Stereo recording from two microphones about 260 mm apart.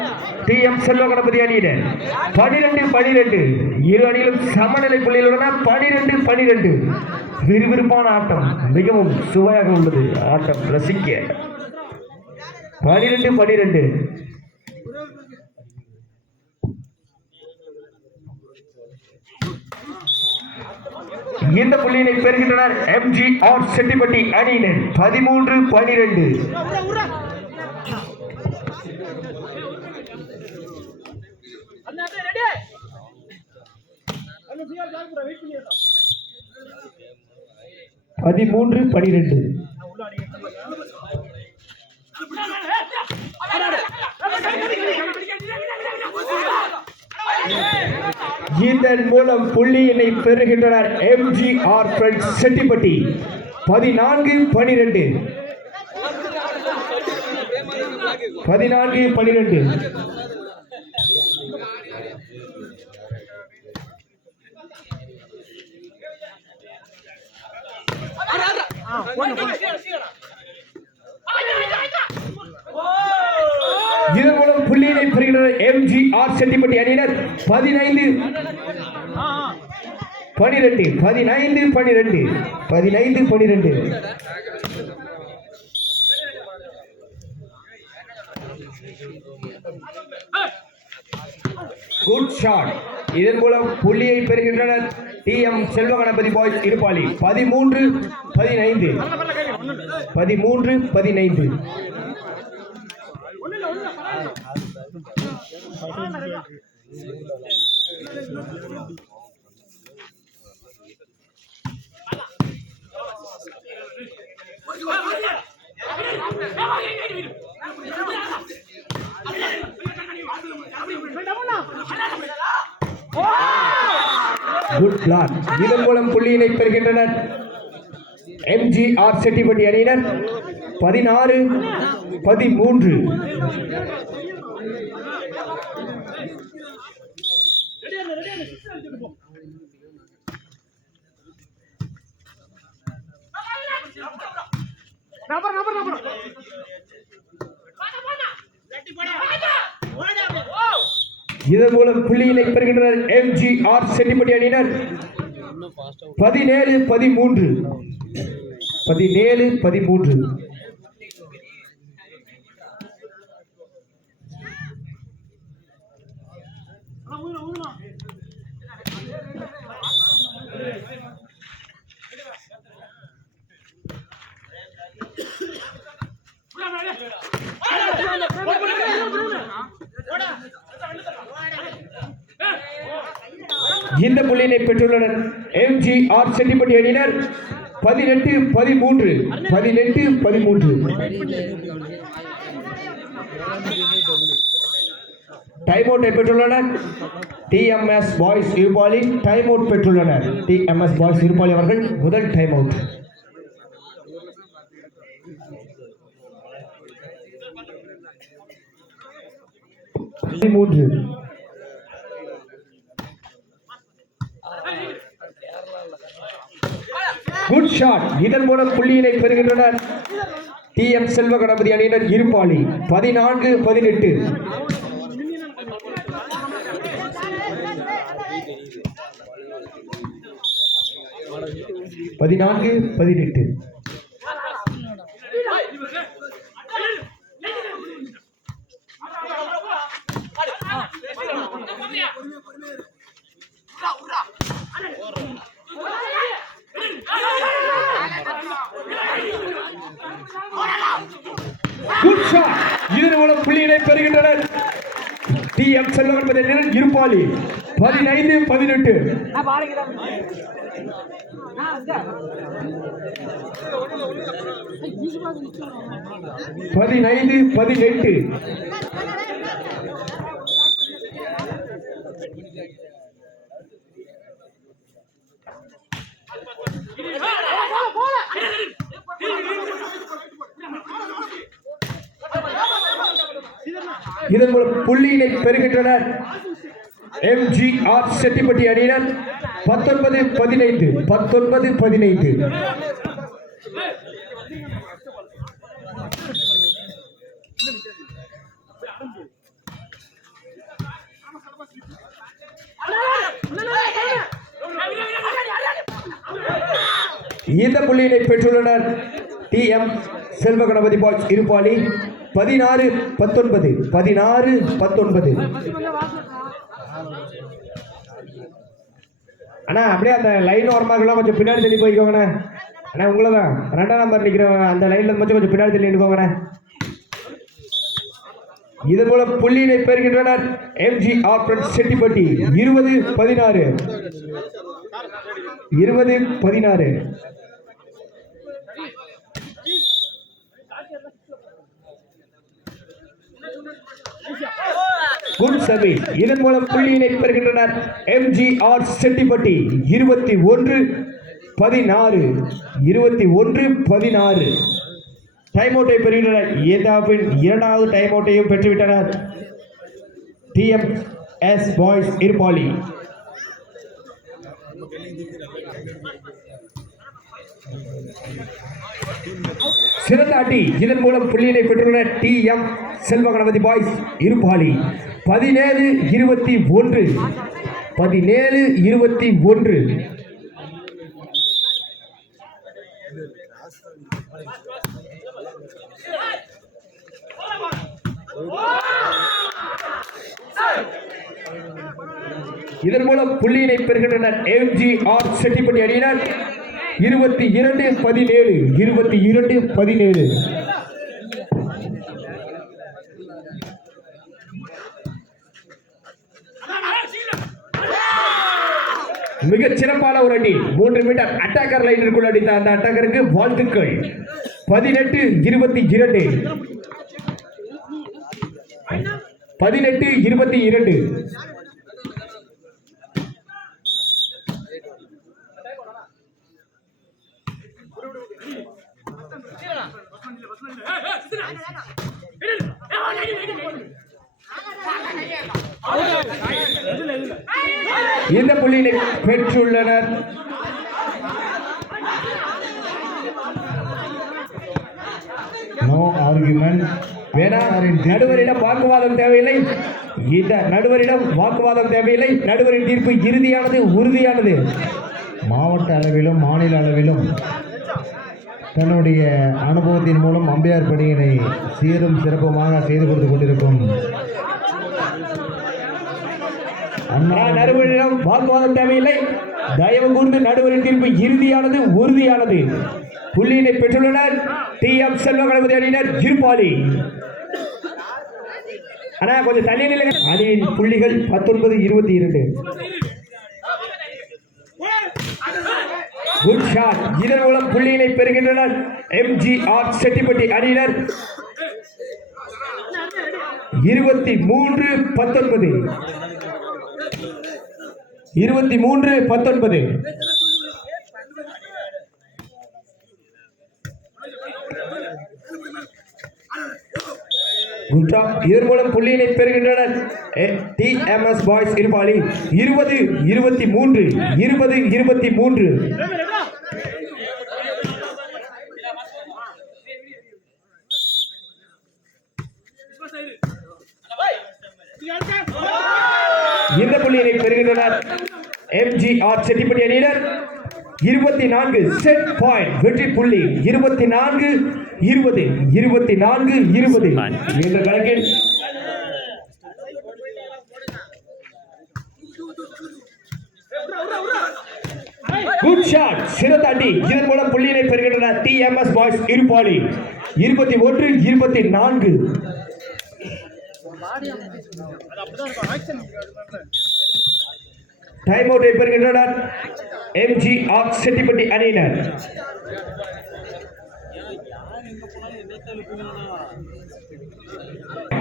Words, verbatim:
D M Selva Ganapathi அணியினர் பனிரெண்டு பனிரெண்டு இரு அணிகளும் சமநிலை புள்ளியுள்ளன. பனிரெண்டு பனிரெண்டு விறுவிறுப்பான ஆட்டம், மிகவும் சுவையாக உள்ளது ஆட்டம் ரசிக்க. பனிரெண்டு பனிரெண்டு இந்த புள்ளியினை பெறுகின்றனர் எம் ஜி ஆர் செட்டிப்பட்டி அணியினர் பதிமூன்று பனிரெண்டு. பதிமூன்று பனிரெண்டு இதன் மூலம் புள்ளியினை பெறுகின்றனர் எம் ஜி ஆர் செட்டிப்பட்டி பதினான்கு பனிரெண்டு. பதினான்கு பனிரெண்டு இதன் மூலம் புள்ளியினை பெறுகின்றனர் எம் ஜி ஆர் செட்டிப்பட்டி அணியினர் பதினைந்து பனிரெண்டு. பதினைந்து பனிரெண்டு பதினைந்து பனிரெண்டு குட் ஷாட். இதன் மூலம் புள்ளியை பெறுகின்றனர் D M Selva Ganapathi boys Iruppali பதிமூன்று பதினைந்து. பதிமூன்று பதினைந்து குட் பிளாக். இதன் மூலம் புள்ளியினை பெறுகின்றனர் எம் ஜி ஆர் செட்டிப்பட்டி அணியினர் பதினாறு பதிமூன்று. இதன் மூலம் புள்ளியினை பெறுகின்றனர் எம் ஜி ஆர் செட்டிப்பட்டி அணியினர் பதினேழு பதிமூன்று. பதினேழு பதிமூன்று இந்த புள்ளியினை பெற்றுள்ளனர் எம்ஜிஆர் செட்டிப்பட்டி அணியினர் பதினெட்டு பதிமூன்று பதினெட்டு பதிமூன்று. டைம் அவுட்டை பெற்றுள்ளனர் டிஎம்எஸ் பாய்ஸ் இருபாலி. டைம் அவுட் பெற்றுள்ளனர் டிஎம்எஸ் பாய்ஸ் இருபாலி அவர்கள் முதல் டைம் அவுட். பதிமூன்று குட் ஷாட். இதன் மூலம் புள்ளியினை பெறுகின்றனர் டி எம் செல்வ கணபதி அணியினர் இருப்பாளி. பதினான்கு பதினெட்டு. பதினான்கு பதினெட்டு. இதன் மூலம் புள்ளியினை பெறுகின்றனர் டி எம் செல்வகணபதி அணியினர் இருப்பாளி. பதினைந்து பதினெட்டு. பதினைந்து பதினெட்டு. இதன் மூலம் புள்ளியினை பெறுகின்றனர் எம்ஜிஆர் செட்டிப்பட்டி அணியினர் பத்தொன்பது பதினைந்து பத்தொன்பது பதினைந்து. இந்த புள்ளியினை பெற்றுள்ளனர் D M Selva Ganapathi boys Iruppali பதினாறு பத்தொன்பது பதினாறு பத்தொன்பது. அண்ணா அப்படியே அந்த லைன் ஓரமாகலாம் கொஞ்சம் பின்னாடி தள்ளி போய்க்கோங்கண்ணே. அண்ணா உங்களை தான் ரெண்டாம் நம்பர் நிற்கிறவங்க அந்த லைனில் மட்டும் கொஞ்சம் பின்னாடி தள்ளி நிற்கோங்கண்ணே. இது போல புள்ளியினை பெறுகின்றனர் எம்ஜிஆர் ஃப்ரெண்ட்ஸ் செட்டிப்பட்டி இருபது பதினாறு இருபது பதினாறு. Good service. இதன் மூலம் புள்ளியினை பெறுகின்றனர் எம்ஜிஆர் செட்டிப்பட்டி இருபத்தி ஒன்று பதினாறு இருபத்தி ஒன்று பதினாறு. டைம் அவுட்டை பெறுகின்றனர். ஏதாவின் இரண்டாவது time அவுட்டையும் பெற்றுவிட்டனர் D M S boys Iruppali. சிறந்த அடி. இதன் மூலம் புள்ளியினை பெற்றுள்ளனர் D M Selva Ganapathi boys Iruppali பதினேழு இருபத்தி ஒன்று பதினேழு இருபத்தி ஒன்று. இதன் மூலம் புள்ளியினை பெறுகின்றனர் எம்ஜிஆர் செட்டிப்பட்டி அணியினர் இருபத்தி இரண்டு பதினேழு இருபத்தி இரண்டு பதினேழு. மிகச் சிறப்பான ஒரு அடி. மூன்று மீட்டர் அட்டாக்கர் லைனிற்குள் அடித்த அந்த அட்டாக்கருக்கு வாழ்த்துக்கள். பதினெட்டு இருபத்தி இரண்டு பதினெட்டு இருபத்தி இரண்டு. இந்த புள்ளியினை பெற்றுள்ளனர் நோ ஆர்குமெண்ட். நடுவரிடம் வாக்குவாதம் தேவையில்லை. இந்த நடுவரிடம் வாக்குவாதம் தேவையில்லை. நடுவரின் தீர்ப்பு இறுதியானது, உறுதியானது. மாவட்ட அளவிலும் மாநில அளவிலும் தன்னுடைய அனுபவத்தின் மூலம் அம்பையார் பணியினை சீரும் சிறப்புமாக செய்து கொடுத்து கொண்டிருக்கும் நடுவரிடம் வாக்குவாதம் தேவையில்லை. தயவு கூர்ந்து நடுவரின் தீர்ப்பு இறுதியானது, உறுதியானது. புள்ளியினை பெற்றுள்ளனர் டி எம் செல்வ கணபதி அணியினர் இருப்பாளி. ஆனா கொஞ்சம் தள்ளி நிலை. அணியின் புள்ளிகள் பத்தொன்பது இருபத்தி இரண்டு. Good shot. இதன் மூலம் புள்ளியினை பெறுகின்றனர் எம்ஜிஆர் செட்டிப்பட்டி அணியினர் இருபத்தி மூன்று பத்தொன்பது இருபத்தி மூன்று பத்தொன்பது. இதன் மூலம் புள்ளியினை பெறுகின்றனர் D M S boys Iruppali இருபது இருபத்தி மூன்று இருபது இருபத்தி மூன்று. இந்த புள்ளியினை பெறுகின்றனர் எம்ஜிஆர் செட்டிப்பட்டி அணியினர் இருபத்தி நான்கு செட் பாயிண்ட் வெற்றி புள்ளி இருபத்தி நான்கு இருபது இருபத்தி நான்கு இருபது என்ற கணக்கில் குட் ஷாட். சிறந்த அடி. இதன் மூலம் புள்ளியினை பெறுகின்றனர் D M S boys Iruppali இருபத்தி ஒன்று இருபத்தி நான்கு. டைம் அவுட்டை பெறுகின்றனர் எம்ஜிஆர் செட்டிப்பட்டி அணியினர்.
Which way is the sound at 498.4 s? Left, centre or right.
Centre.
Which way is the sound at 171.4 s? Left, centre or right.
Right.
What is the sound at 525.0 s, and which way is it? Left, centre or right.
Speech, right.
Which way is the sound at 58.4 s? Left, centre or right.
Left.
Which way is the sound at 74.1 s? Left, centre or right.
Left.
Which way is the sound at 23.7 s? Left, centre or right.
Left.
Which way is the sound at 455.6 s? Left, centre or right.
Left.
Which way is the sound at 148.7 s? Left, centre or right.
Right.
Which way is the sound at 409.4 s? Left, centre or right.
Left.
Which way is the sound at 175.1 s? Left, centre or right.
Left.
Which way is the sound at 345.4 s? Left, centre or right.
Left.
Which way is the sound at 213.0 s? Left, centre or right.
Centre.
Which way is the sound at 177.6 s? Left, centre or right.
Right.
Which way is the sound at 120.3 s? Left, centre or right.
Centre.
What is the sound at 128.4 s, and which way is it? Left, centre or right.
A man's voice, left.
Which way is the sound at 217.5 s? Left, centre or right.
Left.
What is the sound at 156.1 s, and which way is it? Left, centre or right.
A man's voice, left.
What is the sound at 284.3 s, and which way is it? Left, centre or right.
A man's voice, left.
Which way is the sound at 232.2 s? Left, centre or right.
Left.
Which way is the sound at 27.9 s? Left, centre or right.
Right.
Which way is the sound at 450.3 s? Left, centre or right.
Left.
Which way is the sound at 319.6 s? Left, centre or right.
Left.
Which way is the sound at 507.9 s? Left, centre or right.
Left.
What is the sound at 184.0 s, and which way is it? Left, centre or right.
A man's voice, left.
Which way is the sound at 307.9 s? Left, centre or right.
Left.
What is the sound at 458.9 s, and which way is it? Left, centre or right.
A man's voice, left.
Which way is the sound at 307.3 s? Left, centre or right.
Left.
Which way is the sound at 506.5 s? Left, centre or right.
Centre.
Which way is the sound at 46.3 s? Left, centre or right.
Centre.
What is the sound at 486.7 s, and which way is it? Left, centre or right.
A man's voice, left.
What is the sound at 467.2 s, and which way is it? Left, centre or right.
A man's voice, left.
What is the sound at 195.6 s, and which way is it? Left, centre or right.
A man's voice, left.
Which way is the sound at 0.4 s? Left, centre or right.
Left.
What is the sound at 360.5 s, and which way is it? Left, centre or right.
A man's voice, left.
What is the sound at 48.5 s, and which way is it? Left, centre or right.
A man's voice, left.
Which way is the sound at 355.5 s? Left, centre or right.
Left.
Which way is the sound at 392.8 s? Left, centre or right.
Left.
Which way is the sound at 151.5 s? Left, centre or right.
Left.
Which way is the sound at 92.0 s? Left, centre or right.
Left.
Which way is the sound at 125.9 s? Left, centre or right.
Left.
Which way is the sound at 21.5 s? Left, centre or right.
Left.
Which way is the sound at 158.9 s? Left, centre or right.
Left.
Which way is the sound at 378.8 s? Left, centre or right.
Left.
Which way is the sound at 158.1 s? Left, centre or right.
Centre.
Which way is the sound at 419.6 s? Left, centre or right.
Left.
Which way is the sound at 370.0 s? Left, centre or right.
Left.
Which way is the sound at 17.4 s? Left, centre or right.
Left.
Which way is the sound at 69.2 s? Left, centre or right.
Right.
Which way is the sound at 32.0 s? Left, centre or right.
Centre.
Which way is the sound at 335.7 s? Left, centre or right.
Left.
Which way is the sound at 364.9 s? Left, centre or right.
Right.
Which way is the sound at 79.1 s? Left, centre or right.
Centre.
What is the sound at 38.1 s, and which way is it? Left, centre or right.
A man's voice, centre.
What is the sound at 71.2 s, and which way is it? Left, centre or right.
Snicker, centre.